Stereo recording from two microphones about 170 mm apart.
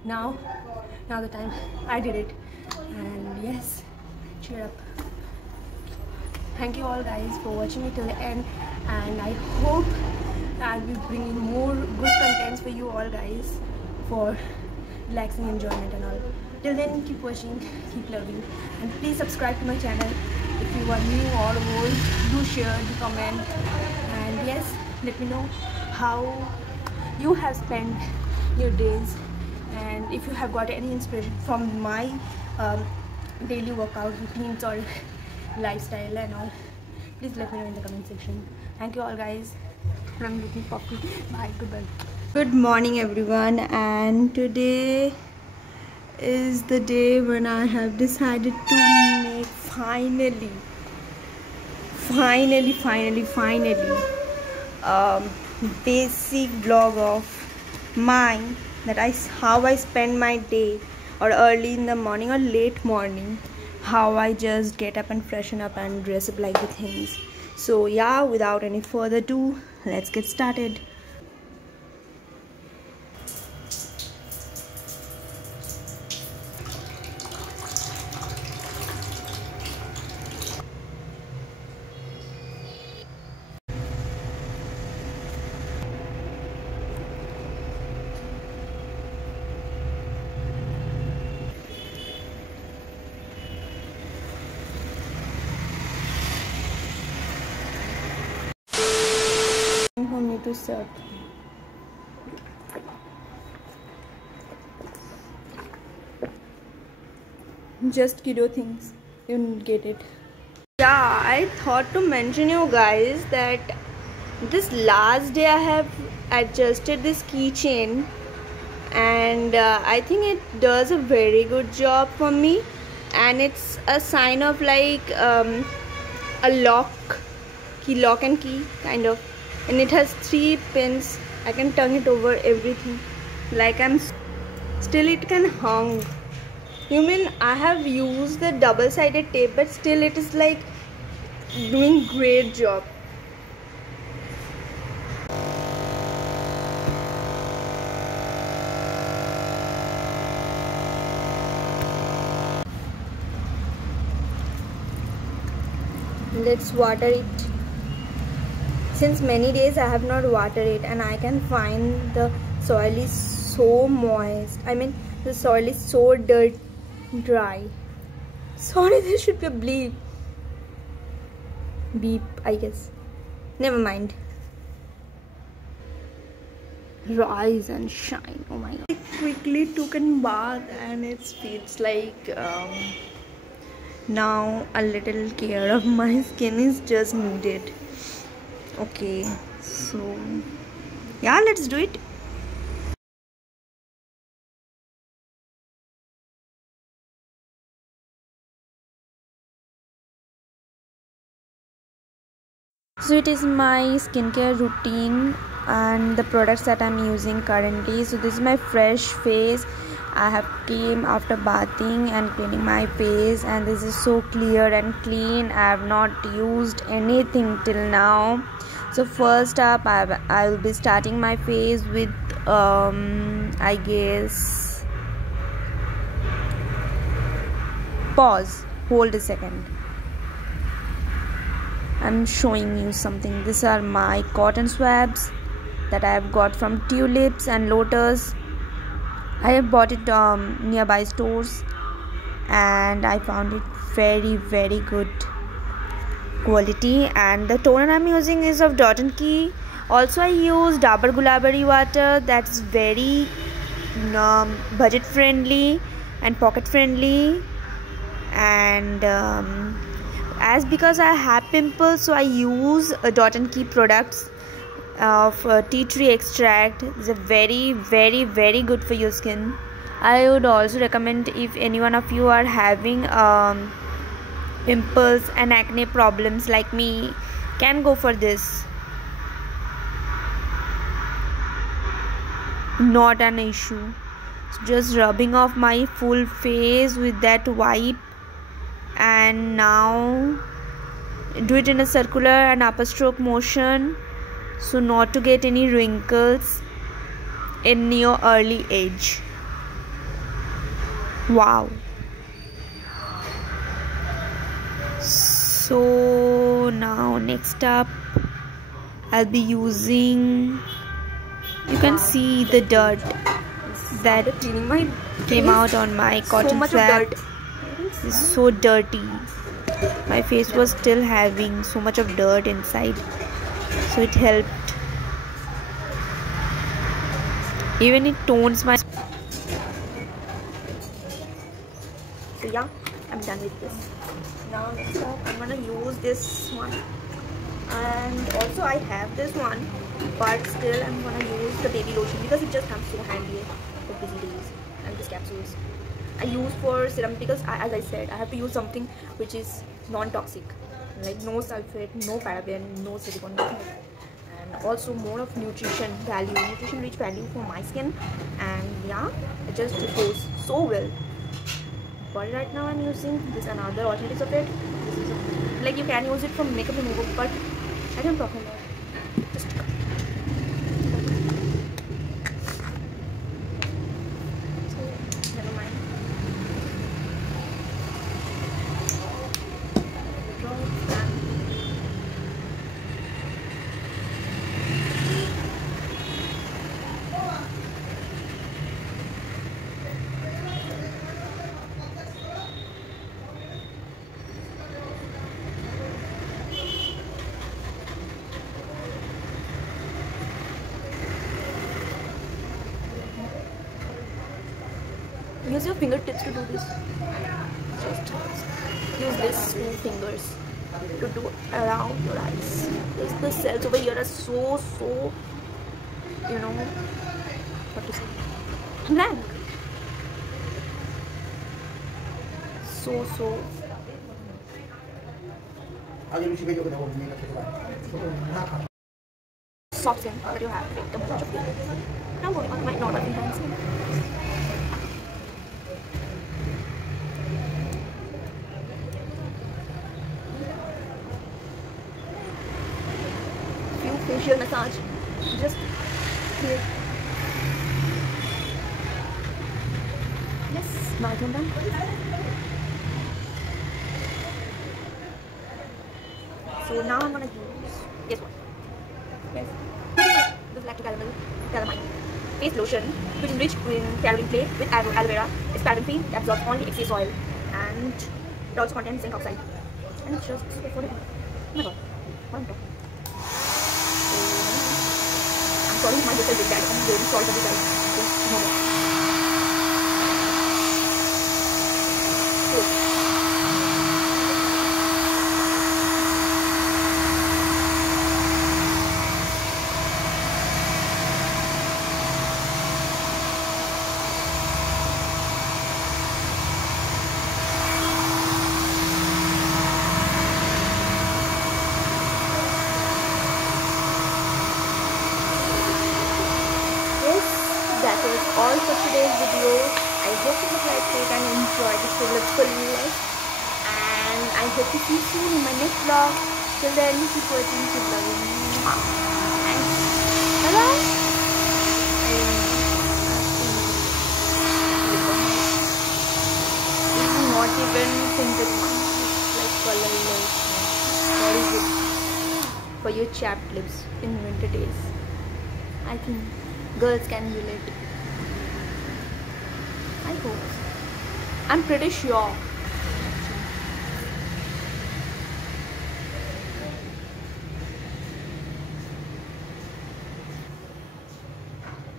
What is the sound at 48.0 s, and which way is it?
Speech, centre (ahead or behind).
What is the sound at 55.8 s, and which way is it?
Speech, centre (ahead or behind).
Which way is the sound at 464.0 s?
5° right (ahead or behind).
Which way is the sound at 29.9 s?
Centre (ahead or behind).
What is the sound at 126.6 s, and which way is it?
Speech, 20° right (ahead or behind).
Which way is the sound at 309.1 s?
25° right (ahead or behind).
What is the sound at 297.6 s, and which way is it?
Speech, 20° right (ahead or behind).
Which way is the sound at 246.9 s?
20° right (ahead or behind).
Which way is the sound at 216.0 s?
20° right (ahead or behind).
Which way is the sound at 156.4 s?
15° right (ahead or behind).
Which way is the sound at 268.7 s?
15° right (ahead or behind).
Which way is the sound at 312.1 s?
25° right (ahead or behind).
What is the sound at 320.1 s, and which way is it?
A woman's voice, 25° right (ahead or behind).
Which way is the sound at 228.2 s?
20° right (ahead or behind).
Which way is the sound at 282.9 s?
25° right (ahead or behind).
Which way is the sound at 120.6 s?
15° right (ahead or behind).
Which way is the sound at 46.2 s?
Centre (ahead or behind).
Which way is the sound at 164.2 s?
10° right (ahead or behind).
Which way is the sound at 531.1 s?
Centre (ahead or behind).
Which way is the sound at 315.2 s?
25° right (ahead or behind).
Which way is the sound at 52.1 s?
5° right (ahead or behind).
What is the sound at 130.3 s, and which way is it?
Speech, 30° left (ahead or behind).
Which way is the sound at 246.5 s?
5° left (ahead or behind).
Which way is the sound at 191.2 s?
Centre (ahead or behind).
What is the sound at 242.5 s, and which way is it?
A woman's voice, 20° right (ahead or behind).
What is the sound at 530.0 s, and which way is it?
Vacuum cleaner, 25° left (ahead or behind).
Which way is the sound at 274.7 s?
20° right (ahead or behind).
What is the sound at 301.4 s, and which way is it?
Speech, 30° right (ahead or behind).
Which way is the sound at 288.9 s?
25° right (ahead or behind).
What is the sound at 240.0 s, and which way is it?
A woman's voice, 20° right (ahead or behind).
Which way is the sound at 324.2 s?
25° right (ahead or behind).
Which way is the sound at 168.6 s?
10° right (ahead or behind).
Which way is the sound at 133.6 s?
10° right (ahead or behind).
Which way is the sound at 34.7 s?
Centre (ahead or behind).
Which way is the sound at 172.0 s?
10° right (ahead or behind).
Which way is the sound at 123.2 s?
25° left (ahead or behind).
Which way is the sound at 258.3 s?
25° right (ahead or behind).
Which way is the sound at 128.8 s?
20° right (ahead or behind).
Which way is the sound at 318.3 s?
20° right (ahead or behind).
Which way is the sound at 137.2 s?
15° right (ahead or behind).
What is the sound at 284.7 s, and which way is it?
Speech, 20° right (ahead or behind).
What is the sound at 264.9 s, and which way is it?
Speech, 25° right (ahead or behind).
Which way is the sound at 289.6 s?
20° right (ahead or behind).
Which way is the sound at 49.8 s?
5° right (ahead or behind).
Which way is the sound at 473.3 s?
15° left (ahead or behind).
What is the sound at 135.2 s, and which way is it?
Speech, centre (ahead or behind).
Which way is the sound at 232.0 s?
15° right (ahead or behind).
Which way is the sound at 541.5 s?
Centre (ahead or behind).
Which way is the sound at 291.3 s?
15° right (ahead or behind).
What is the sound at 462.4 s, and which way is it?
Speech, centre (ahead or behind).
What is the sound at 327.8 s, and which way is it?
A woman's voice, 25° right (ahead or behind).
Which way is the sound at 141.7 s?
20° right (ahead or behind).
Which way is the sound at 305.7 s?
30° right (ahead or behind).